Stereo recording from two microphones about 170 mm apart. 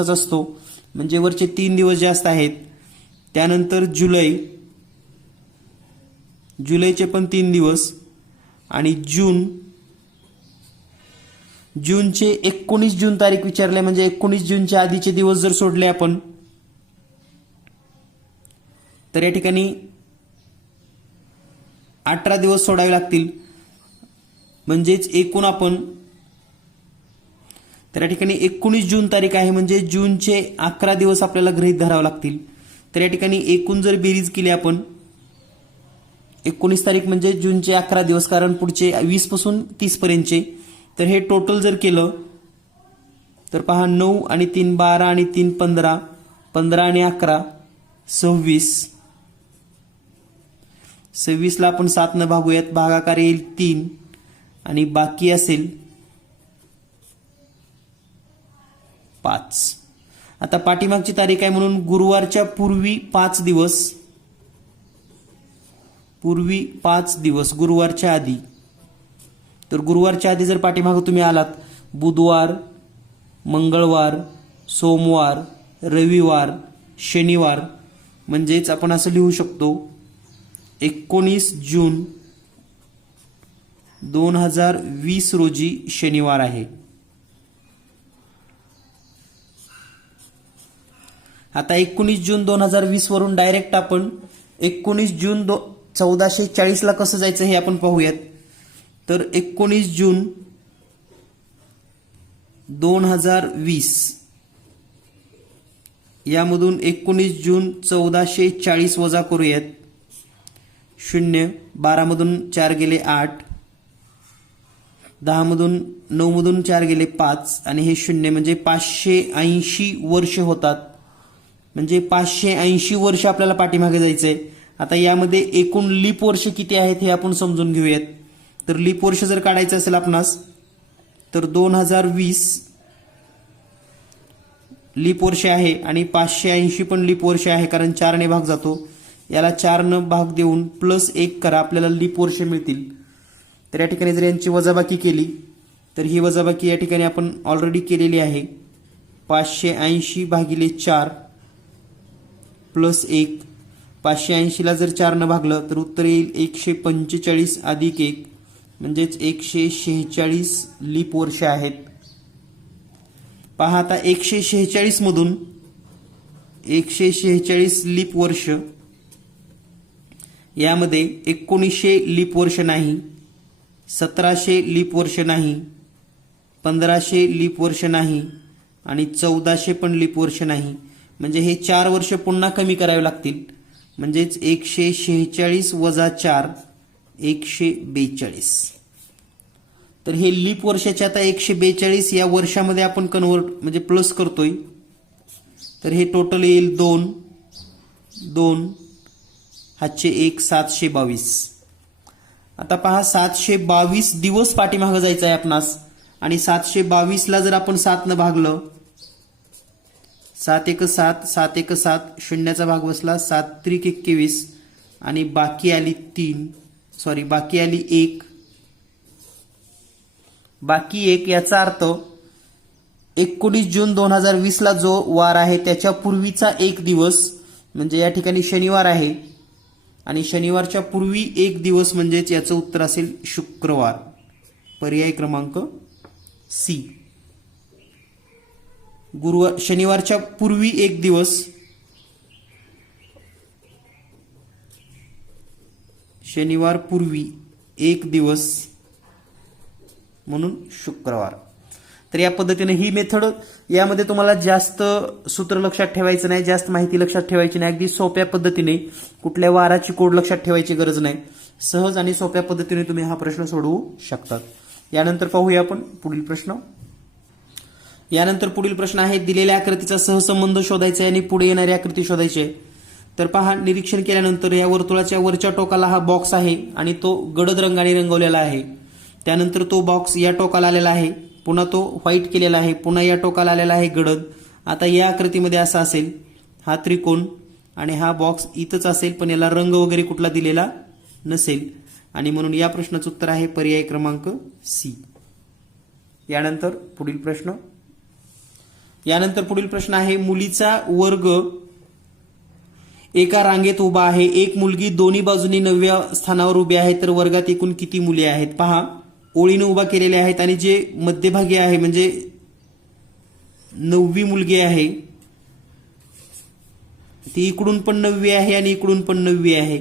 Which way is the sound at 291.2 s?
50° right (ahead or behind).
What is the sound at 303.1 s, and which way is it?
A man's voice, 35° right (ahead or behind).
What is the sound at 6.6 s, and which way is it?
A man's voice, 45° right (ahead or behind).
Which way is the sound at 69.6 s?
45° right (ahead or behind).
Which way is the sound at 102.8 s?
60° right (ahead or behind).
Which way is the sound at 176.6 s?
45° right (ahead or behind).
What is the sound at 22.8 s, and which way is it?
Speech, 45° right (ahead or behind).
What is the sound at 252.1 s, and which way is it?
Speech, centre (ahead or behind).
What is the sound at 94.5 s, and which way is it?
Speech, 25° right (ahead or behind).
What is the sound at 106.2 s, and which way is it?
Speech, 60° right (ahead or behind).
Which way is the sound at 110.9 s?
60° right (ahead or behind).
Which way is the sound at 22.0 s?
45° right (ahead or behind).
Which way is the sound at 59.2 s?
45° right (ahead or behind).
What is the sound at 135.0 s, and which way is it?
Speech, 45° right (ahead or behind).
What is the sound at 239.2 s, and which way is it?
Speech, 35° right (ahead or behind).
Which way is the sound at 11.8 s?
50° right (ahead or behind).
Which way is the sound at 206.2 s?
40° right (ahead or behind).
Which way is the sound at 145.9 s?
35° right (ahead or behind).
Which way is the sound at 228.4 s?
20° right (ahead or behind).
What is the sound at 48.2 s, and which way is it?
A man's voice, 50° right (ahead or behind).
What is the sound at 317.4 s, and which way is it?
A man's voice, 45° right (ahead or behind).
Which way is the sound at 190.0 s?
30° right (ahead or behind).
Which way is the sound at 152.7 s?
40° right (ahead or behind).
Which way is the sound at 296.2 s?
15° right (ahead or behind).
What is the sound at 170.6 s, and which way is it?
A man's voice, 45° right (ahead or behind).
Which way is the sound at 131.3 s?
50° right (ahead or behind).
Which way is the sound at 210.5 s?
60° right (ahead or behind).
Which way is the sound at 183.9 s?
55° right (ahead or behind).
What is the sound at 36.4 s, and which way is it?
A man's voice, 30° right (ahead or behind).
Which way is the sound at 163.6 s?
45° right (ahead or behind).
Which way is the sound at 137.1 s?
45° right (ahead or behind).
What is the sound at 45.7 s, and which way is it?
Speech, 40° right (ahead or behind).